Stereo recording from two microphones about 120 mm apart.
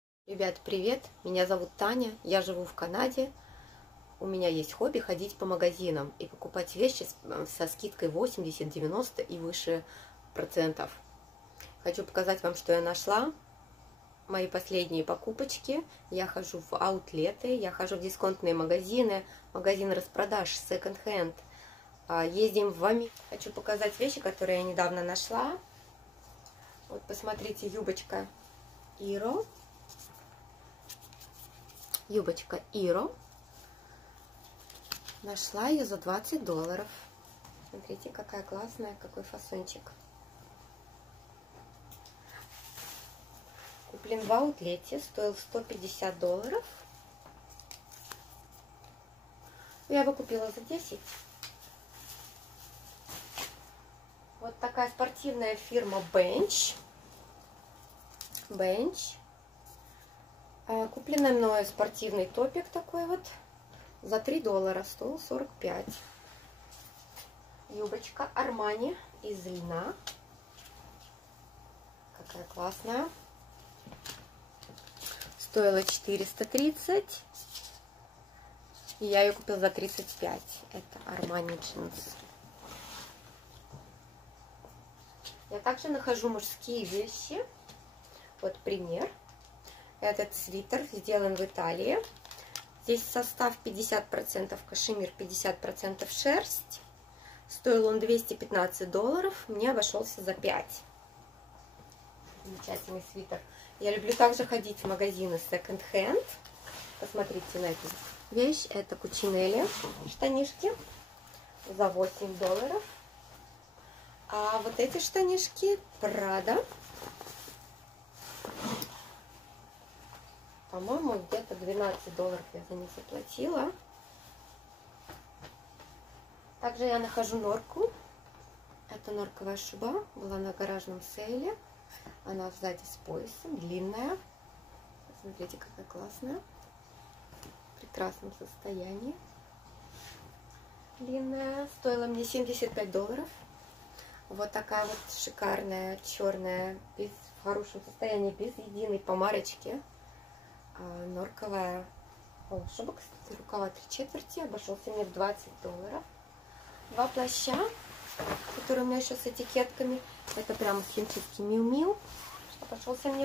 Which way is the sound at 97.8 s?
25° right (ahead or behind).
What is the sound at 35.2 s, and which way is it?
Speech, 35° right (ahead or behind).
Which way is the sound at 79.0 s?
40° right (ahead or behind).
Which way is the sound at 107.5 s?
30° right (ahead or behind).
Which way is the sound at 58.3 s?
30° right (ahead or behind).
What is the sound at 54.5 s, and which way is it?
Speech, 15° right (ahead or behind).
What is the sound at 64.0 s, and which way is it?
Speech, 30° right (ahead or behind).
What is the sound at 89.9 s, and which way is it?
A woman's voice, 25° right (ahead or behind).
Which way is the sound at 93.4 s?
30° right (ahead or behind).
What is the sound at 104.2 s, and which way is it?
Speech, 20° right (ahead or behind).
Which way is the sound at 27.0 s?
20° right (ahead or behind).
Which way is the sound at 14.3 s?
20° right (ahead or behind).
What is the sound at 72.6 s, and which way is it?
A woman's voice, 25° right (ahead or behind).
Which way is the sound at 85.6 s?
25° right (ahead or behind).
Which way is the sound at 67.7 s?
20° right (ahead or behind).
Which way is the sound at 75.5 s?
40° right (ahead or behind).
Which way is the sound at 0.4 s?
25° right (ahead or behind).